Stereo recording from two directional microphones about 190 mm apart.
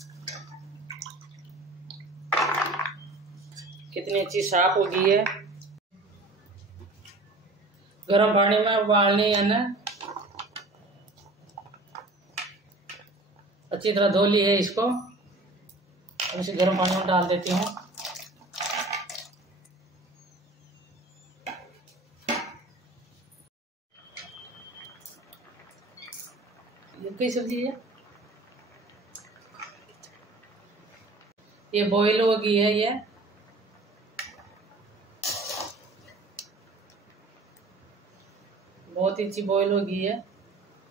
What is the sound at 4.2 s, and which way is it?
Speech, centre (ahead or behind).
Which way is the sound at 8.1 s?
30° right (ahead or behind).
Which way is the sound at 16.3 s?
20° right (ahead or behind).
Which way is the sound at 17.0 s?
30° right (ahead or behind).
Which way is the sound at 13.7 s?
25° right (ahead or behind).